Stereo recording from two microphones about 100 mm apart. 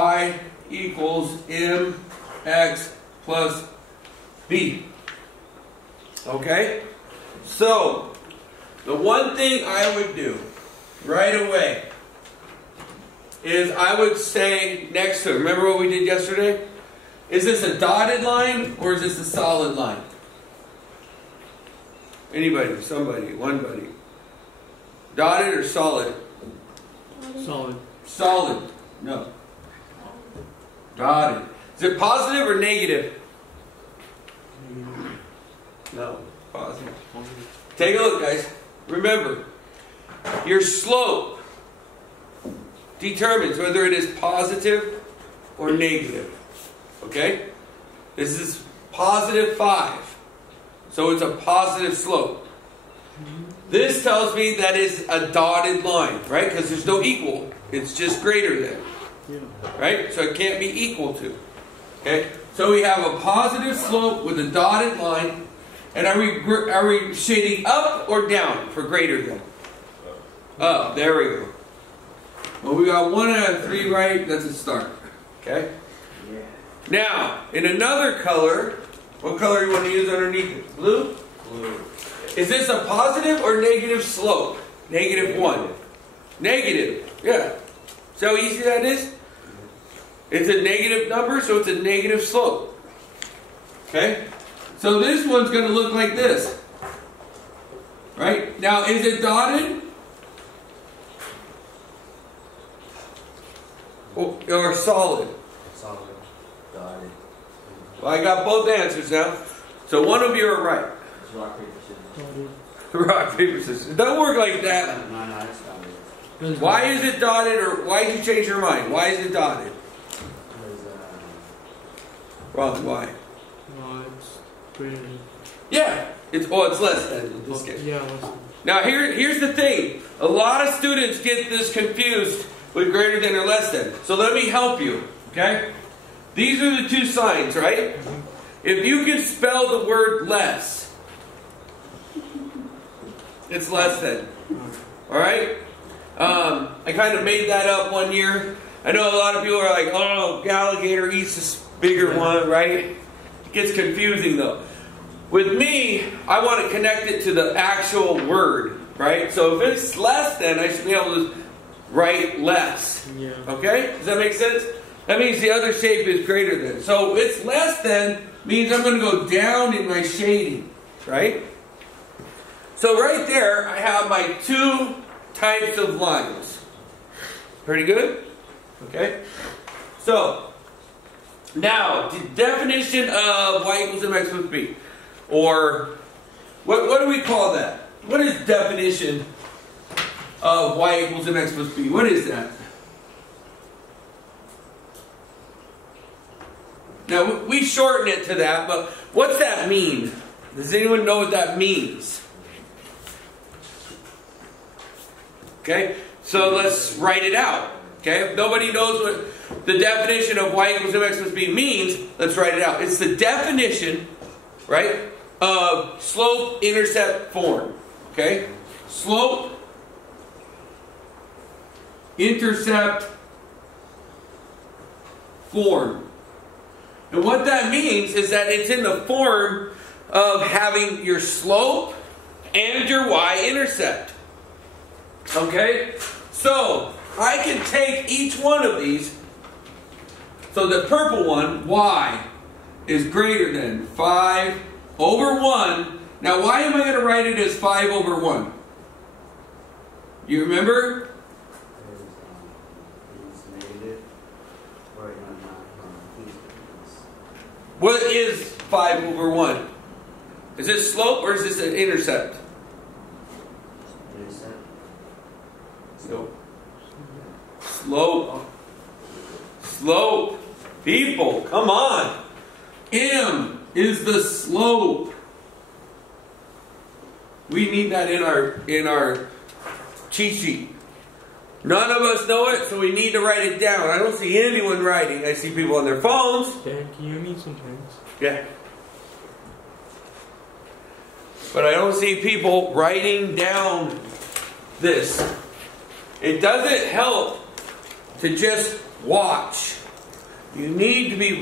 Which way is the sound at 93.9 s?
5° right (ahead or behind).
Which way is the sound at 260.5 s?
15° right (ahead or behind).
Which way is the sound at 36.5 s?
10° right (ahead or behind).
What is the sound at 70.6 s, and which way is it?
Speech, 10° right (ahead or behind).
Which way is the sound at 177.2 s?
15° right (ahead or behind).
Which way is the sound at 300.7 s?
20° right (ahead or behind).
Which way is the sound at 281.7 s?
20° right (ahead or behind).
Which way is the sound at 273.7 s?
Centre (ahead or behind).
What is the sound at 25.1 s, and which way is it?
A man's voice, 10° right (ahead or behind).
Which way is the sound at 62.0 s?
5° right (ahead or behind).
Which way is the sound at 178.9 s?
10° right (ahead or behind).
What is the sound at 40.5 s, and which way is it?
A man's voice, 10° right (ahead or behind).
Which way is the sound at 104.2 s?
20° right (ahead or behind).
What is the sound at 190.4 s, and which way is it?
A man's voice, centre (ahead or behind).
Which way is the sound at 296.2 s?
10° right (ahead or behind).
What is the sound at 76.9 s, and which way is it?
A man's voice, 15° right (ahead or behind).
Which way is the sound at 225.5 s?
Centre (ahead or behind).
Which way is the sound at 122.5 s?
10° right (ahead or behind).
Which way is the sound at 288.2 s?
15° right (ahead or behind).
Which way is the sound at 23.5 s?
10° right (ahead or behind).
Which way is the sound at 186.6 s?
5° right (ahead or behind).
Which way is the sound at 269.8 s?
15° right (ahead or behind).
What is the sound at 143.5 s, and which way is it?
A man's voice, 20° right (ahead or behind).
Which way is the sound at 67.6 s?
5° right (ahead or behind).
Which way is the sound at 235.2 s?
Centre (ahead or behind).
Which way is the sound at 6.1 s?
20° right (ahead or behind).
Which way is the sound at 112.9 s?
25° right (ahead or behind).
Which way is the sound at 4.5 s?
5° right (ahead or behind).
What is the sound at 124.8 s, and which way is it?
Speech, 70° left (ahead or behind).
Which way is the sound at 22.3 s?
10° right (ahead or behind).